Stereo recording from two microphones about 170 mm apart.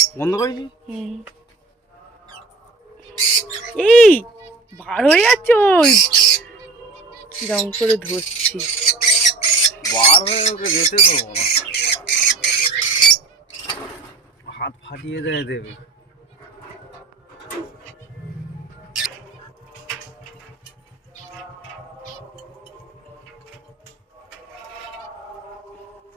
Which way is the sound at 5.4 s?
15° left (ahead or behind).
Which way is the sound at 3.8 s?
5° left (ahead or behind).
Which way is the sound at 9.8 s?
25° left (ahead or behind).